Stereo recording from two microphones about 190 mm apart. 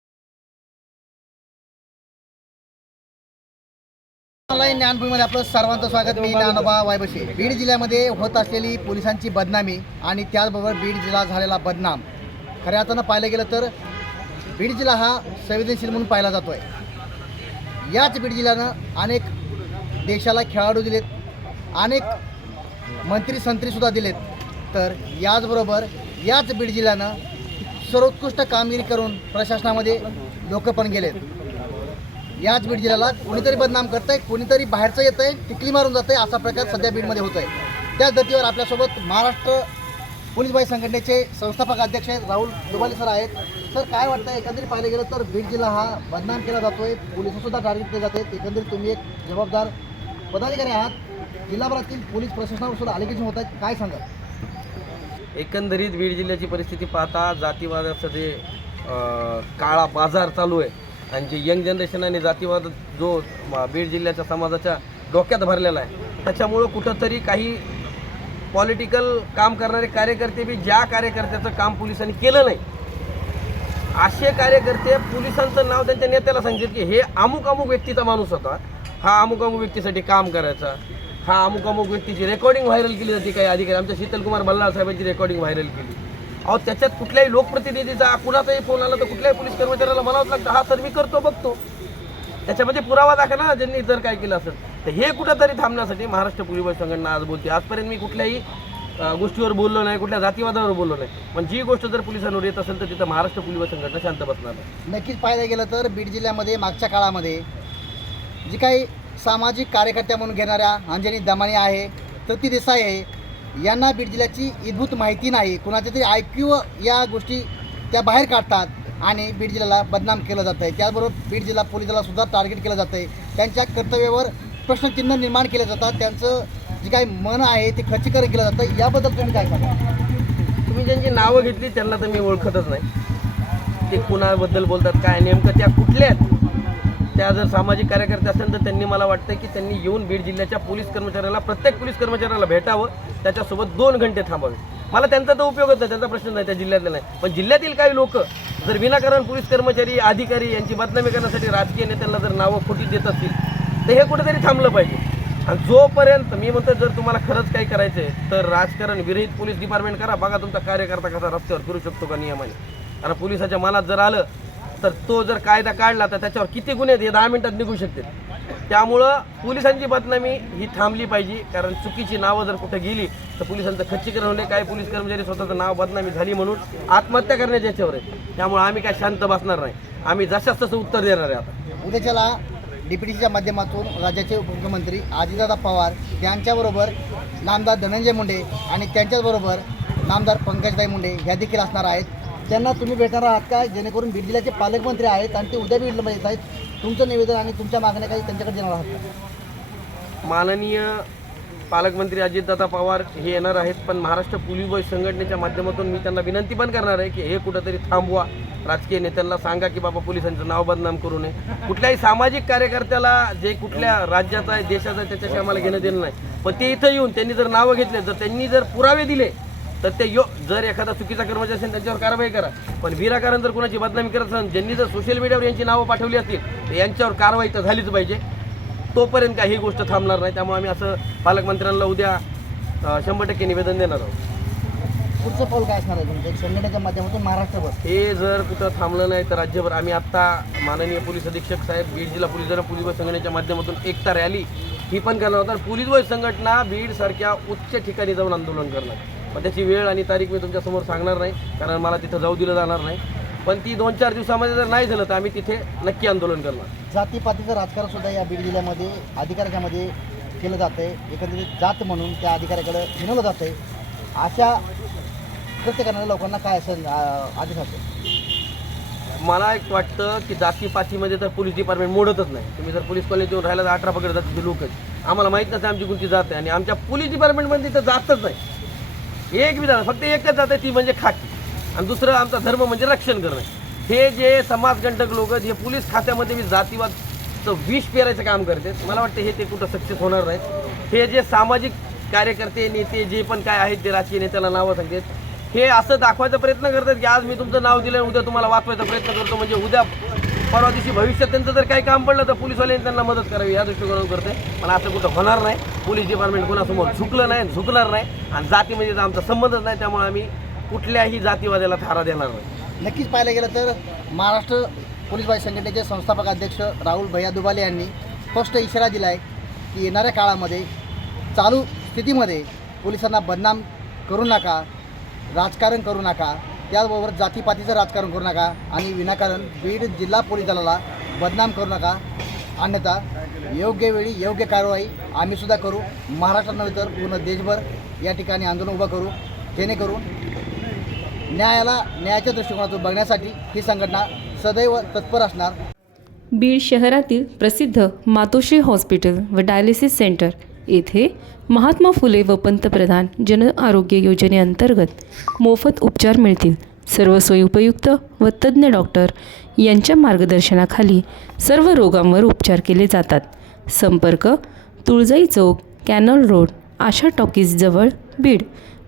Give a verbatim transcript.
Online ज्ञानभूमीमध्ये आपलं सर्वांचं स्वागत. मी ज्ञानोबा वायबशे. बीड जिल्ह्यामध्ये होत असलेली पोलिसांची बदनामी आणि त्याचबरोबर बीड जिल्हा झालेला बदनाम. खऱ्या अर्थानं पाहिलं गेलं तर बीड जिल्हा हा संवेदनशील म्हणून पाहिला जातो आहे. याच बीड जिल्ह्यानं अनेक देशाला खेळाडू दिलेत, अनेक मंत्री संत्रीसुद्धा दिलेत. तर याचबरोबर याच बीड जिल्ह्यानं सर्वोत्कृष्ट कामगिरी करून प्रशासनामध्ये लोक पण गेलेत. याच बीड जिल्ह्याला कोणीतरी बदनाम करत आहे, कोणीतरी बाहेरचं येतं आहे, टिकली मारून जातं आहे, असा प्रकार सध्या बीडमध्ये होतो आहे. त्याच धर्तीवर आपल्यासोबत महाराष्ट्र पोलीस बाई संघटनेचे संस्थापक अध्यक्ष आहेत राहुल दुबाले सर आहेत. सर, काय वाटतं, एकंदरीत पाहिलं गेलं तर बीड जिल्हा हा बदनाम केला जातो आहे, पोलिससुद्धा टार्गेट केले जाते. एकंदरीत तुम्ही एक जबाबदार पदाधिकारी आहात, जिल्हाभरातील पोलीस प्रशासनावर सुद्धा अलिगेशन होत आहेत, काय सांगा? एकंदरीत बीड जिल्ह्याची परिस्थिती पाहता जातीवादाचं जे काळा बाजार चालू आहे आणि जे यंग जनरेशन आणि जातीवाद जो बीड जिल्ह्याच्या समाजाच्या डोक्यात भरलेला आहे, त्याच्यामुळं कुठंतरी काही पॉलिटिकल काम करणारे कार्यकर्ते बी ज्या कार्यकर्त्याचं काम पोलिसांनी केलं नाही असे कार्यकर्ते पोलिसांचं नाव त्यांच्या नेत्याला सांगितलं की हे अमुक अमुक व्यक्तीचा माणूस होता, हा अमुक अमुक व्यक्तीसाठी काम करायचा, हा अमुक अमुक व्यक्तीची रेकॉर्डिंग व्हायरल केली जाते. काही अधिकारी आमच्या शीतलकुमार बल्लाळ साहेबांची रेकॉर्डिंग व्हायरल केली. अहो, त्याच्यात कुठल्याही लोकप्रतिनिधीचा कुणाचाही फोन आला तर कुठल्याही पोलीस कर्मचाऱ्याला म्हणावंच लागतं हा सर मी करतो बघतो, त्याच्यामध्ये पुरावा दाखवा ना ज्यांनी जर काय केलं असेल. तर हे कुठंतरी थांबण्यासाठी महाराष्ट्र पोलीस बाई संघटना आज बोलते. आजपर्यंत मी कुठल्याही गोष्टीवर बोललो नाही, कुठल्या जातीवादावर बोललो नाही, पण जी गोष्ट जर पोलिसांवर येत असेल तर तिथं महाराष्ट्र पोलीस बाई संघटना शांत बसणार नाही. नक्कीच पाहायला गेलं तर बीड जिल्ह्यामध्ये मागच्या काळामध्ये जी काही सामाजिक कार्यकर्त्या म्हणून घेणाऱ्या अंजनी दमानी आहे, तृप्ती देसाई आहे, यांना बीड जिल्ह्याची इतभूत माहिती नाही. कुणाच्या तरी ऐक्यू या गोष्टी त्या बाहेर काढतात आणि बीड जिल्ह्याला बदनाम केलं जातं आहे. त्याचबरोबर बीड जिल्हा पोलिसाला सुद्धा टार्गेट केलं जातं आहे. त्यांच्या कर्तव्यावर प्रश्नचिन्ह निर्माण केले जातात. त्यांचं जे काही मन आहे ते खच्चीकरण केलं जातं. याबद्दल तुम्ही काय सांगा? तुम्ही ज्यांची नावं घेतली त्यांना तर मी ओळखतच नाही, ते कुणाबद्दल बोलतात काय नेमकं त्या कुठल्या आहेत. त्या जर सामाजिक कार्यकर्ते असेल तर त्यांनी मला वाटतं की त्यांनी येऊन बीड जिल्ह्याच्या पोलीस कर्मचाऱ्याला प्रत्येक पोलीस कर्मचाऱ्याला भेटावं, त्याच्यासोबत दोन घंटे थांबावे. मला त्यांचा तर उपयोग होता, त्यांचा प्रश्न नाही, त्या जिल्ह्यातला नाही. पण जिल्ह्यातील काही लोक जर विनाकारण पोलीस कर्मचारी अधिकारी यांची बदनामी करण्यासाठी राजकीय नेत्यांना जर नावं खोटी देत असतील तर हे कुठेतरी थांबलं पाहिजे. आणि जोपर्यंत मी म्हणतो जर तुम्हाला खरंच काही करायचं आहे तर राजकारण विरहित पोलीस डिपार्टमेंट करा. बघा तुमचा कार्यकर्ता कसा रस्त्यावर फिरू शकतो का नियमाने. आणि पोलिसाच्या मनात जर आलं तर तो जर कायदा काढला तर त्याच्यावर किती गुन्हे हे दहा मिनिटात निघू शकते. त्यामुळं पोलिसांची बदनामी ही थांबली पाहिजे, कारण चुकीची नावं जर कुठं गेली तर पोलिसांचं खच्चीकरण होणे. काही पोलीस कर्मचारी स्वतःचं नाव बदनामी झाली म्हणून आत्महत्या करण्याच्या याच्यावर आहे. त्यामुळे आम्ही काय शांत बसणार नाही, आम्ही जशाच तसं उत्तर देणार आहे. आता उद्याच्याला डीपीटीसीच्या माध्यमातून राज्याचे उपमुख्यमंत्री अजितदादा पवार त्यांच्याबरोबर नामदार धनंजय मुंडे आणि त्यांच्याचबरोबर नामदार पंकजताई मुंडे ह्या देखील असणार आहेत. त्यांना तुम्ही भेटणार आहात का, जेणेकरून बीड जिल्ह्याचे पालकमंत्री आहेत आणि ते उद्या बीडला येत आहेत, तुमचं निवेदन आणि तुमच्या मागण्या काही त्यांच्याकडे देणार आहात? माननीय पालकमंत्री अजितदादा पवार हे येणार आहेत, पण महाराष्ट्र पोलीस बॉय संघटनेच्या माध्यमातून मी त्यांना विनंती पण करणार आहे की हे कुठंतरी थांबवा. राजकीय नेत्यांना सांगा की बाबा पोलिसांचं नाव बदनाम करू नये. कुठल्याही सामाजिक कार्यकर्त्याला जे कुठल्या राज्याचा आहे देशाचा आहे त्याच्याशी आम्हाला घेणं देणं नाही, पण ते इथं येऊन त्यांनी जर नावं घेतले, जर त्यांनी जर पुरावे दिले तर ते यो जर एखादा चुकीचा कर्मचारी असेल त्यांच्यावर कारवाई करा. पण विनाकारण जर कोणाची बदनामी करत असेल, ज्यांनी जर सोशल मीडियावर यांची नावं पाठवली असतील तर यांच्यावर कारवाई तर झालीच पाहिजे. तोपर्यंत काही गोष्ट थांबणार नाही. त्यामुळे आम्ही असं पालकमंत्र्यांना उद्या शंभर टक्के निवेदन देणार आहोत. पुढचं पाऊल काय असणार आहे तुमचं संघटनेच्या माध्यमातून महाराष्ट्रभर? हे जर कुठं थांबलं नाही तर राज्यभर आम्ही आत्ता माननीय पोलीस अधीक्षक साहेब बीड जिल्हा पोलीस दल पोलीस बॉय संघटनेच्या माध्यमातून एकता रॅली ही पण करणार होता. पोलीस बॉय संघटना बीडसारख्या उच्च ठिकाणी जाऊन आंदोलन करणार, पण त्याची वेळ आणि तारीख मी तुमच्यासमोर सांगणार नाही कारण मला तिथं जाऊ दिलं जाणार नाही. पण ती दोन चार दिवसामध्ये जर नाही झालं तर आम्ही तिथे नक्की आंदोलन करणार. जातीपातीचं राजकारण सुद्धा या बीड जिल्ह्यामध्ये अधिकाऱ्याच्यामध्ये केलं जातं आहे. एकंदरीत जात म्हणून त्या अधिकाऱ्याकडे हिणवलं जातं आहे. अशा कृत्य करणाऱ्या लोकांना काय असं आदेश असतो? मला एक वाटतं की जातीपातीमध्ये तर पोलीस डिपार्टमेंट मोडतच नाही. तुम्ही जर पोलीस कॉलेज येऊन राहिला तर अठरा पकडे जातीचे लोक आहेत. आम्हाला माहीत नसते आमची कोणती जात आहे आणि आमच्या पोलीस डिपार्टमेंटमध्ये तर जातच नाही. एक विधान फक्त एकच जात आहे ती म्हणजे खाकी, आणि दुसरं आमचा धर्म म्हणजे रक्षण करणं. हे जे समाजकंटक लोक हे पोलीस खात्यामध्ये मी जातीवादचं विष पेरायचं काम करते. मला वाटतं हे ते कुठं सक्सेस होणार नाही. हे जे सामाजिक कार्यकर्ते नेते जे पण काय आहेत ते राजकीय नेत्याला नावं सांगतात, हे असं दाखवायचा प्रयत्न करतात की आज मी तुमचं नाव दिलं उद्या तुम्हाला वाचवायचा प्रयत्न करतो, म्हणजे उद्या परवा दिवशी भविष्यात त्यांचं जर काही काम पडलं तर पोलीसवाल्यांनी त्यांना मदत करावी या दृष्टिकोनातून करते. पण असं कुठं होणार नाही. पोलीस डिपार्टमेंट कोणासमोर झुकलं नाही, झुकणार नाही, आणि जातीमध्ये तर आमचा संबंधच नाही. त्यामुळे आम्ही कुठल्याही जातीवाद्याला थारा देणार नाही. नक्कीच पाहायला गेलं तर महाराष्ट्र पोलीस बॉय संघटनेचे संस्थापक अध्यक्ष राहुल भैया दुबाले यांनी स्पष्ट इशारा दिला आहे की येणाऱ्या काळामध्ये चालू स्थितीमध्ये पोलिसांना बदनाम करू नका, राजकारण करू नका, त्याचबरोबर जातीपातीचं राजकारण करू नका आणि विनाकारण बीड जिल्हा पोलीस दलाला बदनाम करू नका. अन्यथा योग्य वेळी योग्य कारवाई आम्हीसुद्धा करू. महाराष्ट्रात नव्हे तर पूर्ण देशभर या ठिकाणी आंदोलन उभं करू, जेणेकरून न्यायाला न्यायाच्या दृष्टिकोनातून बघण्यासाठी ही संघटना सदैव तत्पर असणार. बीड शहरातील प्रसिद्ध मातोश्री हॉस्पिटल व डायलिसिस सेंटर येथे महात्मा फुले व पंतप्रधान जन आरोग्य योजनेअंतर्गत मोफत उपचार मिळतील. सर्व सोयीउपयुक्त व तज्ज्ञ डॉक्टर यांच्या मार्गदर्शनाखाली सर्व रोगांवर उपचार केले जातात. संपर्क तुळजाई चौक, कॅनल रोड, आशा टॉकीज जवळ, बीड.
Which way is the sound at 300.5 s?
10° left (ahead or behind).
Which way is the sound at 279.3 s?
10° left (ahead or behind).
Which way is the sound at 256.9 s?
35° left (ahead or behind).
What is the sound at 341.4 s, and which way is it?
Speech, 30° left (ahead or behind).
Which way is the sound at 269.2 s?
15° left (ahead or behind).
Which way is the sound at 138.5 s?
15° left (ahead or behind).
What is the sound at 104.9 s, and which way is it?
Speech, 35° left (ahead or behind).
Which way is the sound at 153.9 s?
15° left (ahead or behind).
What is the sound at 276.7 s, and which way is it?
Speech, 15° left (ahead or behind).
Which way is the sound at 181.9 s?
35° left (ahead or behind).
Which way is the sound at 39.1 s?
40° left (ahead or behind).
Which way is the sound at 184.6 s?
35° left (ahead or behind).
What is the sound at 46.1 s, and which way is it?
Speech, 30° left (ahead or behind).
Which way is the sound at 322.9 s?
30° left (ahead or behind).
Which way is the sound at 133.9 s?
15° left (ahead or behind).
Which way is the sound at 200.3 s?
15° left (ahead or behind).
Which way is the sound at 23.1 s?
30° left (ahead or behind).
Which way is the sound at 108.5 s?
30° left (ahead or behind).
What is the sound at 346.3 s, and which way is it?
A woman's voice, 45° right (ahead or behind).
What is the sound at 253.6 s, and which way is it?
Speech, 15° left (ahead or behind).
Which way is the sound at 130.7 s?
15° left (ahead or behind).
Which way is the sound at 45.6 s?
25° left (ahead or behind).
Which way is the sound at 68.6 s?
15° left (ahead or behind).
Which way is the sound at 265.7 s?
35° left (ahead or behind).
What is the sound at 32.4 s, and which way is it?
Speech, 25° left (ahead or behind).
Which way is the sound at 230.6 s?
15° left (ahead or behind).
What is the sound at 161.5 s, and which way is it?
A man's voice, 10° left (ahead or behind).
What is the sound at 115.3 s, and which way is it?
A man's voice, 35° left (ahead or behind).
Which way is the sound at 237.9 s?
15° left (ahead or behind).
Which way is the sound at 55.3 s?
15° left (ahead or behind).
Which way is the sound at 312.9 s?
40° left (ahead or behind).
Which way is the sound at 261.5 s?
35° left (ahead or behind).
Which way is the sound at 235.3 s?
35° left (ahead or behind).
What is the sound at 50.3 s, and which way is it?
Speech, 30° left (ahead or behind).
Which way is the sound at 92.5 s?
15° left (ahead or behind).